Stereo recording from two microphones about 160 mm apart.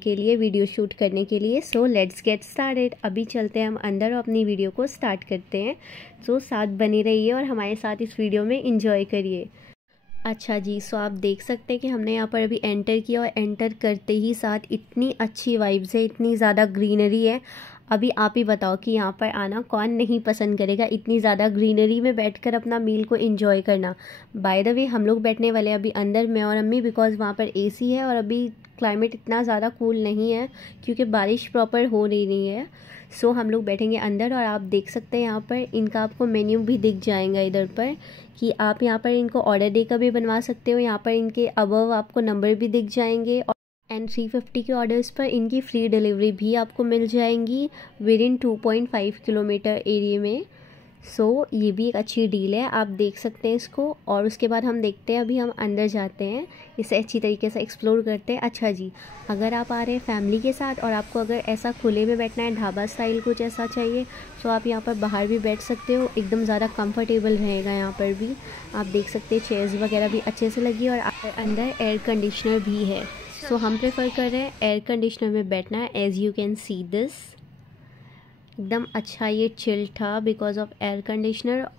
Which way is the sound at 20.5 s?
25° left (ahead or behind).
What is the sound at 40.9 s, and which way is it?
A woman's voice, 20° left (ahead or behind).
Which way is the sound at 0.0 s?
20° left (ahead or behind).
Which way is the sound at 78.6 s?
20° left (ahead or behind).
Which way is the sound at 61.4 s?
15° left (ahead or behind).